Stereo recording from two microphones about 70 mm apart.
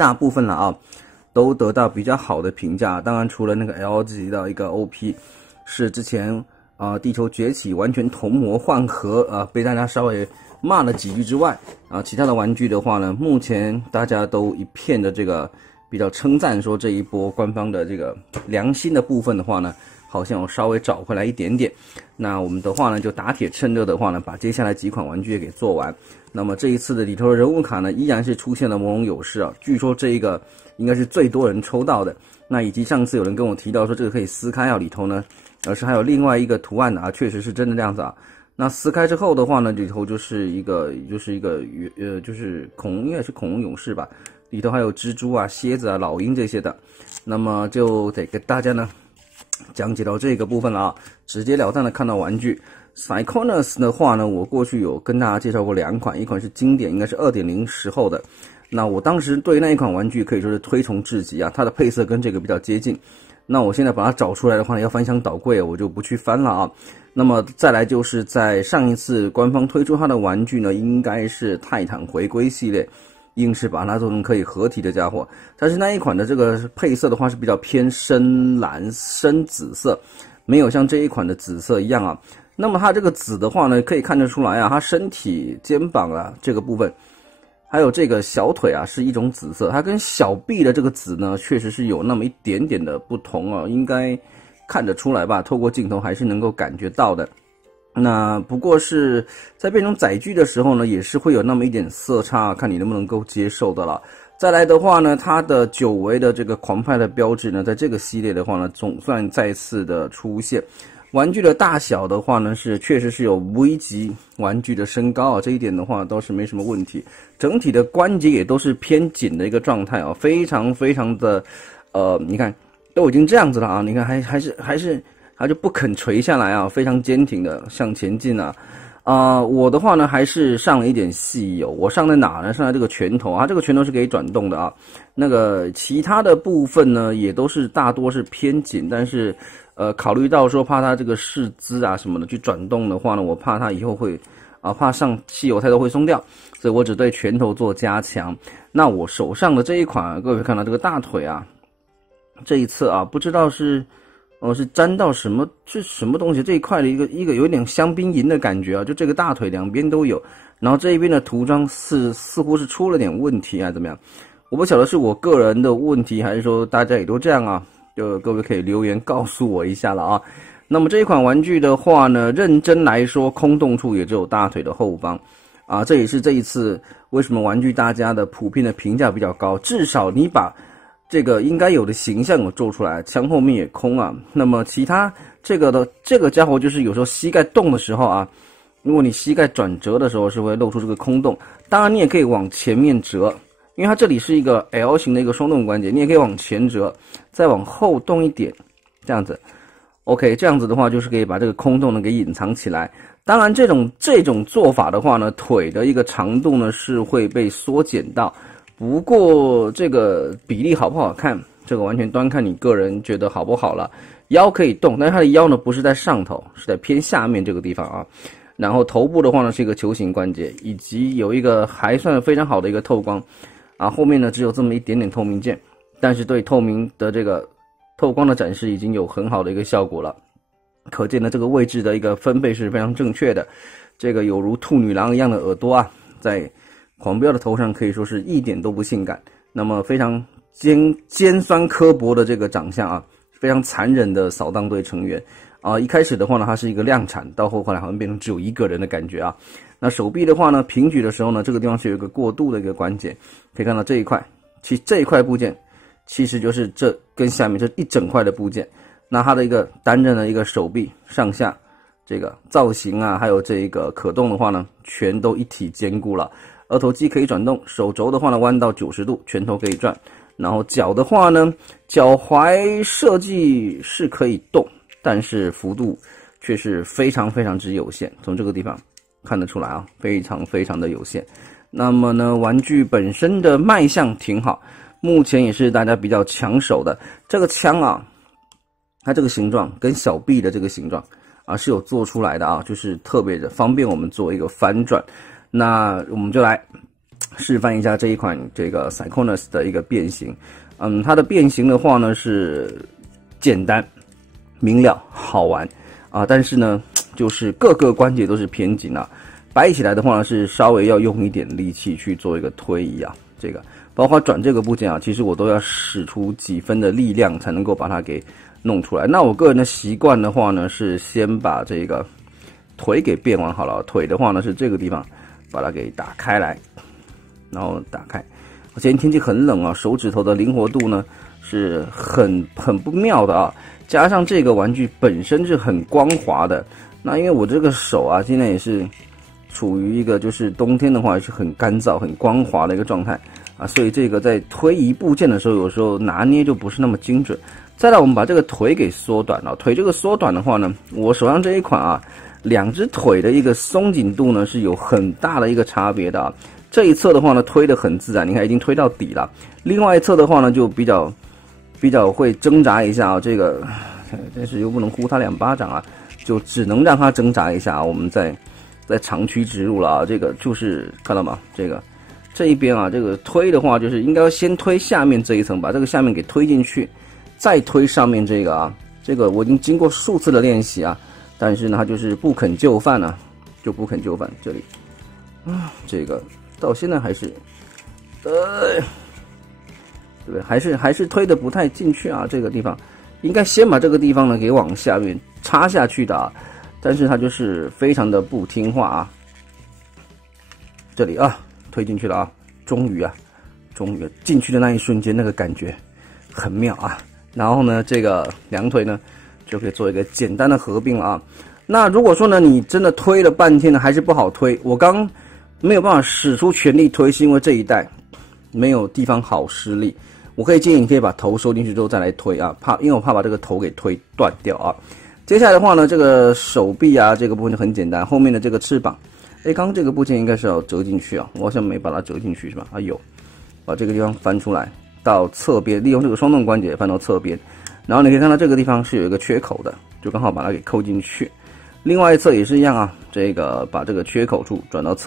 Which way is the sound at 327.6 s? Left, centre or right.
Right.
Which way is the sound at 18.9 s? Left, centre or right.
Right.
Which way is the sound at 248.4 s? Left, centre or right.
Right.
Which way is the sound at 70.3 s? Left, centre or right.
Right.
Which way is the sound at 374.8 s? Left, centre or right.
Right.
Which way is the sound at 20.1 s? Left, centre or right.
Right.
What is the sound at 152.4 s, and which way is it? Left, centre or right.
Speech, right.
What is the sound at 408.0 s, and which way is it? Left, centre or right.
Speech, centre.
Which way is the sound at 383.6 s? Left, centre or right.
Right.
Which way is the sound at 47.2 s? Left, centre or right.
Right.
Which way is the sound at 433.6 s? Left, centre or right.
Right.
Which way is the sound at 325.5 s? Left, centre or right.
Right.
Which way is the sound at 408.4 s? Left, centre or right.
Centre.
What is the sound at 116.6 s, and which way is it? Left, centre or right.
Speech, right.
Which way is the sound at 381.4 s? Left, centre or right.
Right.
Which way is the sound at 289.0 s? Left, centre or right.
Right.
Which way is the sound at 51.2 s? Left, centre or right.
Right.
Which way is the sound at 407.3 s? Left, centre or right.
Right.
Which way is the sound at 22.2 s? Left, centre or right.
Right.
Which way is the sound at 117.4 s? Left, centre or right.
Right.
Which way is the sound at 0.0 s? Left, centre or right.
Right.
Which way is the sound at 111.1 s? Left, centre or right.
Right.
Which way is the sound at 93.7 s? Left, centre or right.
Right.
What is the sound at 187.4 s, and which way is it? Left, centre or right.
Speech, right.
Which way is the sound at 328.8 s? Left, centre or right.
Right.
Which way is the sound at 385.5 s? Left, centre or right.
Right.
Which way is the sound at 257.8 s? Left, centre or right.
Right.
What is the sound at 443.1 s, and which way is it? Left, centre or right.
Speech, right.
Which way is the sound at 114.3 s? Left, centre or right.
Right.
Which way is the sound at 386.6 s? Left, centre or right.
Right.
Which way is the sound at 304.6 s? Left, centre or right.
Right.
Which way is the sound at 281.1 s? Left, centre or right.
Right.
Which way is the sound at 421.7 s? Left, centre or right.
Right.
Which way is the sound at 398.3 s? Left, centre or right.
Right.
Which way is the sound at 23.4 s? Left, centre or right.
Centre.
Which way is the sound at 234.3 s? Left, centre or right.
Centre.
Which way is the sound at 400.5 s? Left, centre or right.
Right.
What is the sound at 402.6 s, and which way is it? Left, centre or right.
Speech, right.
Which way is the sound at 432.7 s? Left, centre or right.
Right.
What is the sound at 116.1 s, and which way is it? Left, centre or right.
Speech, right.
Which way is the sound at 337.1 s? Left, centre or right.
Right.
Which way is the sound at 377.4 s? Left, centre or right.
Right.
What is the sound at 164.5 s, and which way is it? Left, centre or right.
Speech, right.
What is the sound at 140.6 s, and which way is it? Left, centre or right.
Speech, right.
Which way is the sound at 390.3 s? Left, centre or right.
Right.